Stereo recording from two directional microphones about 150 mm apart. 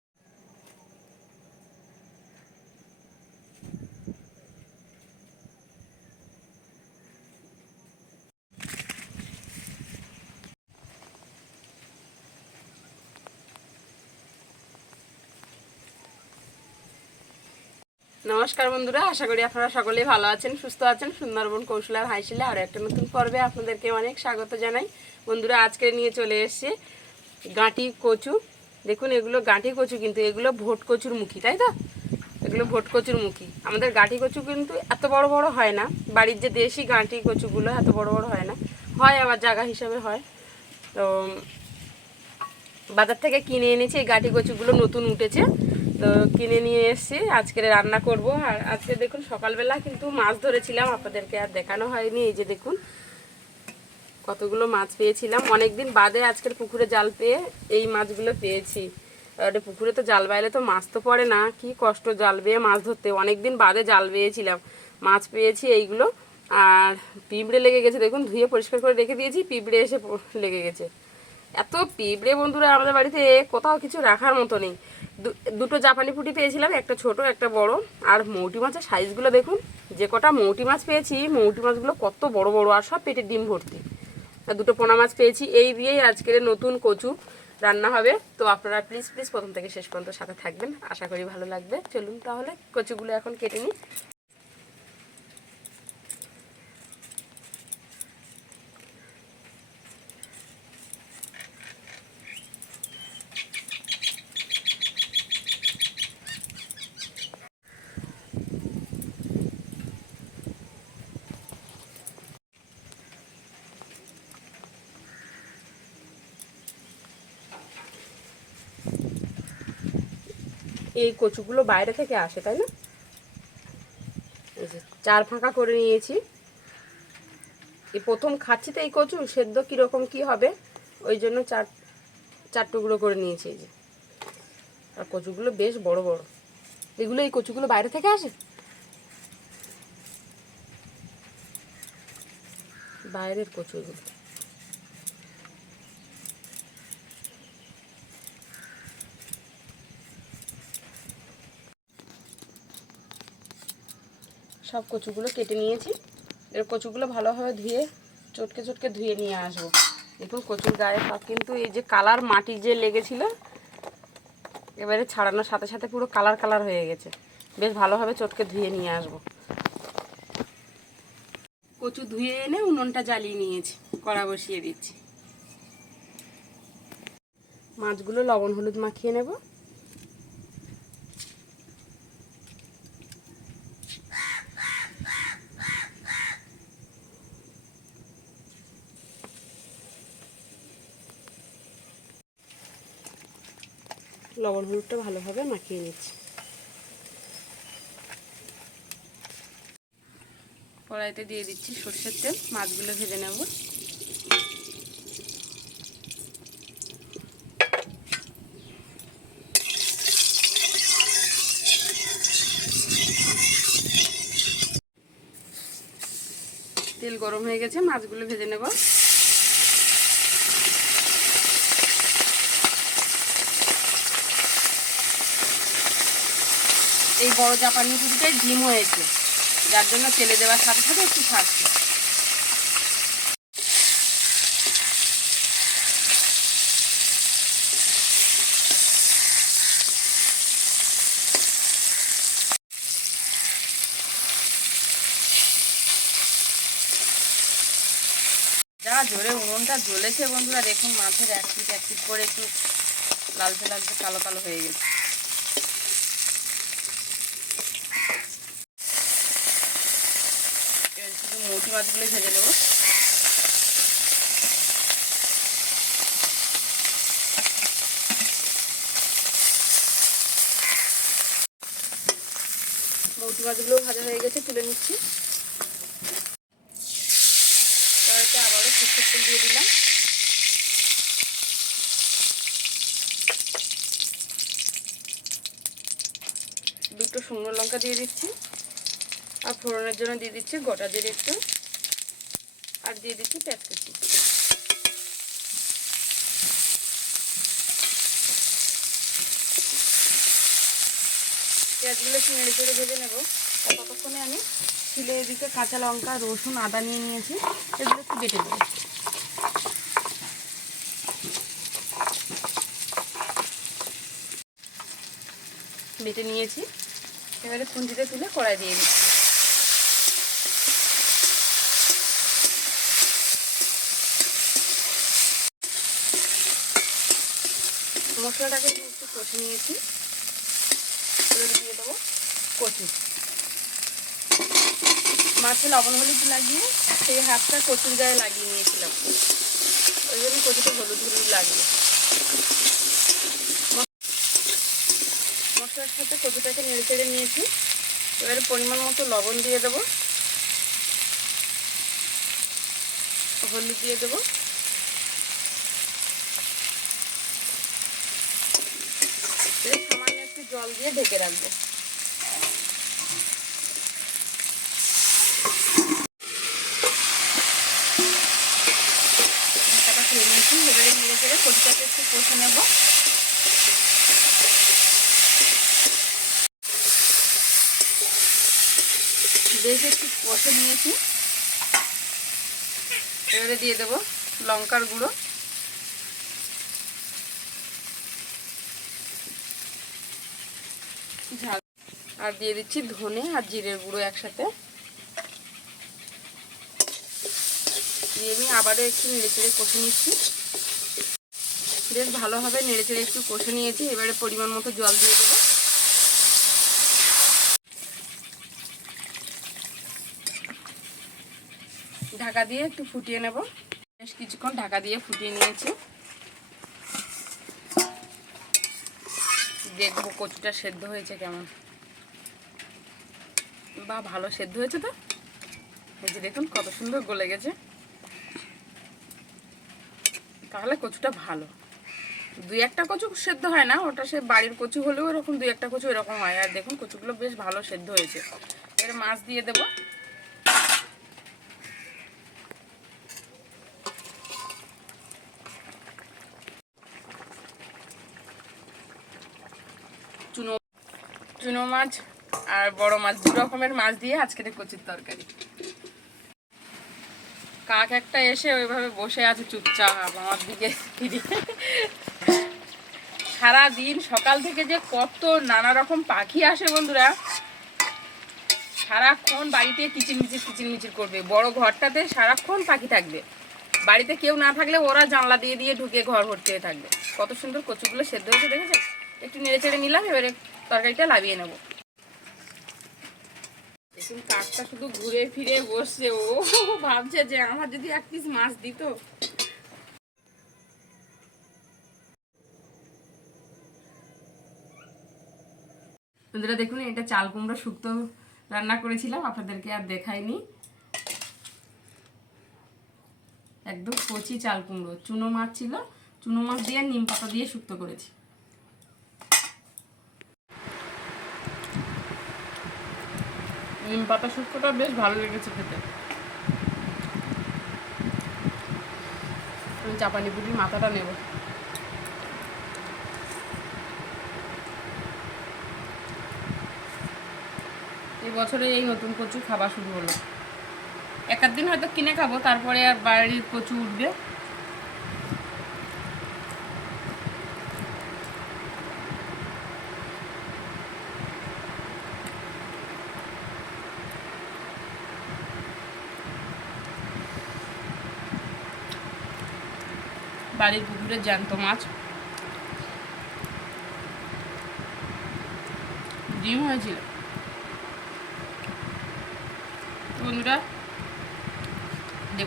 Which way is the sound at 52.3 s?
25° left (ahead or behind).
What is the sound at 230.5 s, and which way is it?
Frying, 10° right (ahead or behind).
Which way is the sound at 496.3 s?
10° left (ahead or behind).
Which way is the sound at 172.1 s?
5° right (ahead or behind).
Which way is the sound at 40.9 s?
10° right (ahead or behind).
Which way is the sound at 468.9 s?
10° right (ahead or behind).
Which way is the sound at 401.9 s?
Centre (ahead or behind).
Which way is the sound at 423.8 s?
10° right (ahead or behind).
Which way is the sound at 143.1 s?
20° left (ahead or behind).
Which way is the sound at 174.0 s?
10° left (ahead or behind).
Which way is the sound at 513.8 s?
15° right (ahead or behind).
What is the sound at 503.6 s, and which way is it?
Cutlery, centre (ahead or behind).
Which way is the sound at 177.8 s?
25° left (ahead or behind).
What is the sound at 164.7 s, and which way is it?
A woman's voice, 10° left (ahead or behind).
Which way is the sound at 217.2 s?
10° right (ahead or behind).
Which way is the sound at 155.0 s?
Centre (ahead or behind).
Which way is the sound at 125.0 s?
25° left (ahead or behind).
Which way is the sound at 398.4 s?
Centre (ahead or behind).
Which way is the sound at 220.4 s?
15° right (ahead or behind).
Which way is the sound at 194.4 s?
55° left (ahead or behind).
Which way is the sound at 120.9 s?
20° left (ahead or behind).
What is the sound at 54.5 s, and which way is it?
Speech, 15° left (ahead or behind).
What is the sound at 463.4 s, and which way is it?
Speech, 15° right (ahead or behind).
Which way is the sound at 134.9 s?
20° left (ahead or behind).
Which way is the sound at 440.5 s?
15° left (ahead or behind).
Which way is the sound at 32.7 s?
Centre (ahead or behind).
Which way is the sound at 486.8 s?
60° left (ahead or behind).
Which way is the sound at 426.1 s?
15° right (ahead or behind).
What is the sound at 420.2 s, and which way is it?
Speech, 10° right (ahead or behind).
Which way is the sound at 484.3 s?
45° left (ahead or behind).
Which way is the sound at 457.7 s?
Centre (ahead or behind).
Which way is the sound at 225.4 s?
15° right (ahead or behind).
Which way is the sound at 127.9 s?
15° left (ahead or behind).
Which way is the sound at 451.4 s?
5° right (ahead or behind).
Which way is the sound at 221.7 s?
15° right (ahead or behind).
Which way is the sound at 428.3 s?
15° right (ahead or behind).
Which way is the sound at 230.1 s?
Centre (ahead or behind).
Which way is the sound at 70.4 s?
25° left (ahead or behind).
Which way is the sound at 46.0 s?
5° right (ahead or behind).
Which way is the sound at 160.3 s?
20° left (ahead or behind).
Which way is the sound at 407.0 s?
5° right (ahead or behind).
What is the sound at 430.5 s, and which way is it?
Speech, 10° right (ahead or behind).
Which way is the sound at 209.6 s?
10° right (ahead or behind).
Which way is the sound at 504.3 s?
Centre (ahead or behind).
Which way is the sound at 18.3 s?
5° right (ahead or behind).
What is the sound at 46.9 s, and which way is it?
Speech, 5° right (ahead or behind).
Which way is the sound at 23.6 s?
5° right (ahead or behind).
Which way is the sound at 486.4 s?
30° left (ahead or behind).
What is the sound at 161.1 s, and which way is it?
Speech, 5° left (ahead or behind).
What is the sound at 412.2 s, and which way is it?
Speech, 5° right (ahead or behind).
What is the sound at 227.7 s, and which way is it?
Frying, 15° right (ahead or behind).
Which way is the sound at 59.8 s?
10° left (ahead or behind).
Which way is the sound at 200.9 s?
Centre (ahead or behind).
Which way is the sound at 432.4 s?
10° right (ahead or behind).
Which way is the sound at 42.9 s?
10° right (ahead or behind).